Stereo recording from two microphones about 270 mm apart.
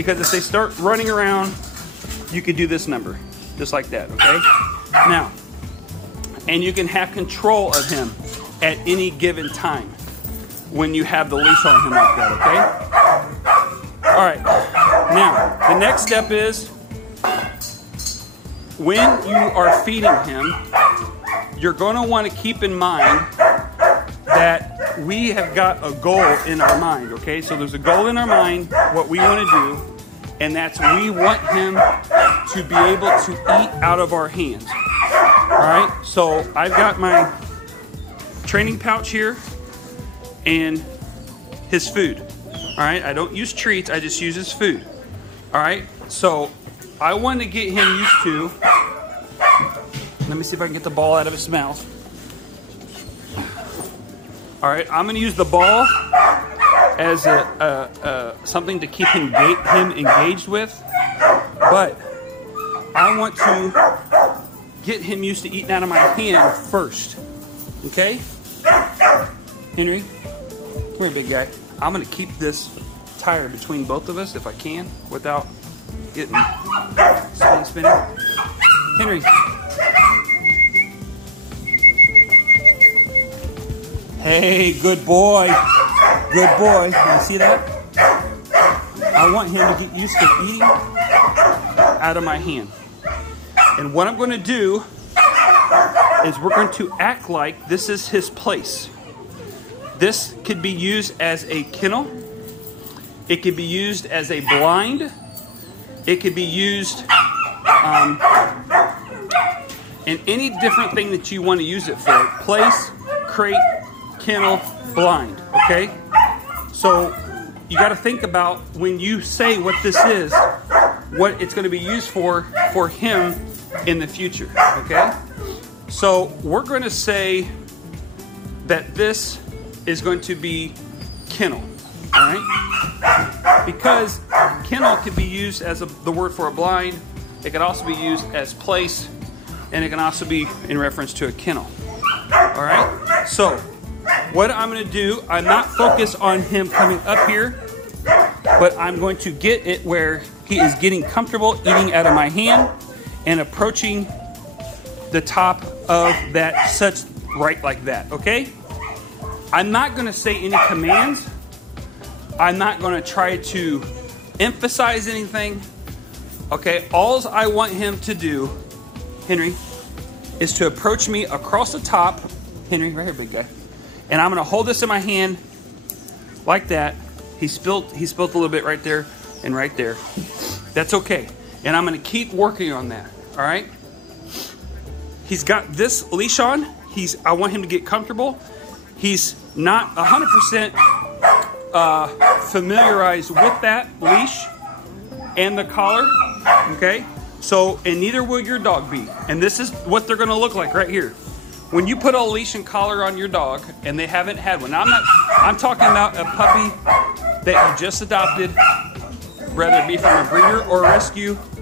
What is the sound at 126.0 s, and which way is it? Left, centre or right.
Speech, centre.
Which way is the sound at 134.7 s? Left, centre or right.
Centre.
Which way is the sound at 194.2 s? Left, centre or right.
Left.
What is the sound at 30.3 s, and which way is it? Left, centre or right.
Speech, centre.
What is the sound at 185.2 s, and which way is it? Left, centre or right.
Speech, centre.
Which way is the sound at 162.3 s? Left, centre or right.
Centre.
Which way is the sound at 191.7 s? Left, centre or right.
Centre.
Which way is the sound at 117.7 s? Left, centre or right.
Centre.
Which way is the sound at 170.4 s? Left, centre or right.
Centre.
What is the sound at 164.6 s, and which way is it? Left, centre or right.
Speech, centre.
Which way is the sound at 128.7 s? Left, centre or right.
Centre.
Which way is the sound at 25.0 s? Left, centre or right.
Centre.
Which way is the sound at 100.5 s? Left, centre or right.
Centre.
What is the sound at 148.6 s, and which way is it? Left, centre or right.
A man's voice, centre.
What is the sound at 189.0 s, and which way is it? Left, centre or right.
Speech, centre.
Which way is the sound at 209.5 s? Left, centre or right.
Centre.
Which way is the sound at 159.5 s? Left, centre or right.
Centre.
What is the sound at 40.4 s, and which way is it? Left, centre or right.
Speech, centre.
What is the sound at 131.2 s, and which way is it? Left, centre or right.
Music, centre.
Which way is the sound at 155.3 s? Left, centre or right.
Centre.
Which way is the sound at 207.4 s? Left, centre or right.
Centre.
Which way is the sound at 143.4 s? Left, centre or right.
Centre.